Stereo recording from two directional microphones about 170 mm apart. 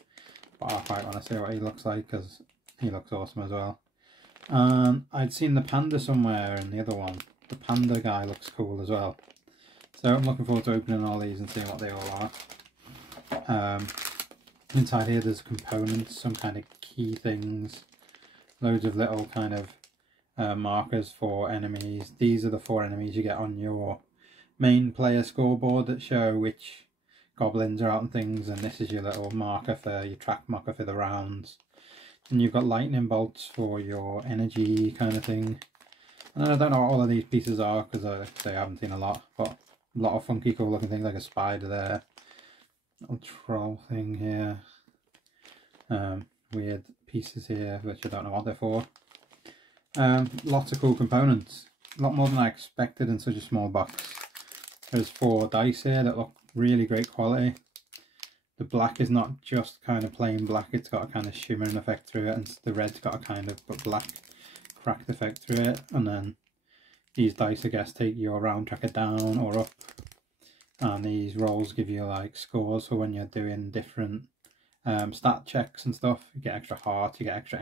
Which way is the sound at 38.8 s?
35° right (ahead or behind).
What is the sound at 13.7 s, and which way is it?
Shuffling cards, 15° right (ahead or behind).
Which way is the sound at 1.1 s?
25° right (ahead or behind).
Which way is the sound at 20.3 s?
35° right (ahead or behind).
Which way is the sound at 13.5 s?
25° right (ahead or behind).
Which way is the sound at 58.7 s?
35° right (ahead or behind).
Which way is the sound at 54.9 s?
25° right (ahead or behind).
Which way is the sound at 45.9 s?
30° right (ahead or behind).